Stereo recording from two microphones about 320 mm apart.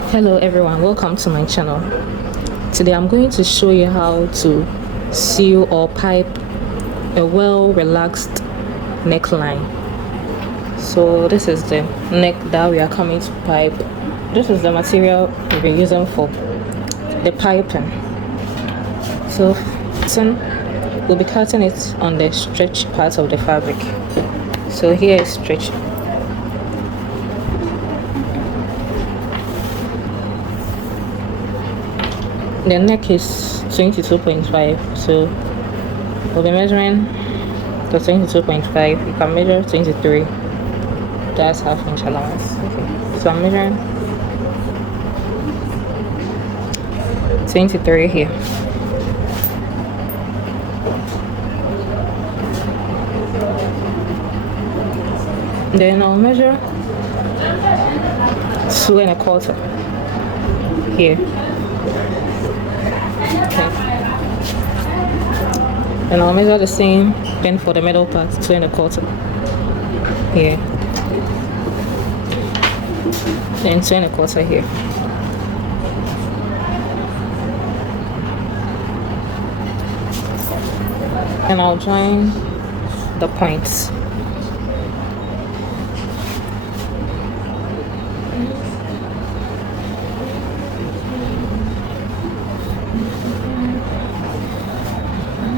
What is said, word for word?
Hello everyone, welcome to my channel. Today I'm going to show you how to sew or pipe a well relaxed neckline. So this is the neck that we are coming to pipe. This is the material we'll be using for the piping. So we'll be cutting it on the stretch part of the fabric. So here is stretch. The neck is twenty-two point five, so we'll be measuring the twenty-two point five. You can measure twenty-three. That's half inch allowance. Okay, so I'm measuring twenty-three here. Then I'll measure two and a quarter here. Okay. And I'll measure the same then for the middle part, two and a quarter here. Then two and a quarter here. And I'll join the points.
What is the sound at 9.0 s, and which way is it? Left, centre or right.
A woman's voice, centre.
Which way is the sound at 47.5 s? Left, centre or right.
Centre.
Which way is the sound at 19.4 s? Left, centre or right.
Centre.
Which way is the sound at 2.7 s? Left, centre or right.
Centre.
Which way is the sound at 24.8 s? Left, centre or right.
Centre.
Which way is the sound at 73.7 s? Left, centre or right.
Left.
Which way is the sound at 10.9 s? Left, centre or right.
Centre.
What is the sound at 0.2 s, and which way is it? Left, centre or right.
Speech, right.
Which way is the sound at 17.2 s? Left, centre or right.
Centre.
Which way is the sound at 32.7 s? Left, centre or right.
Centre.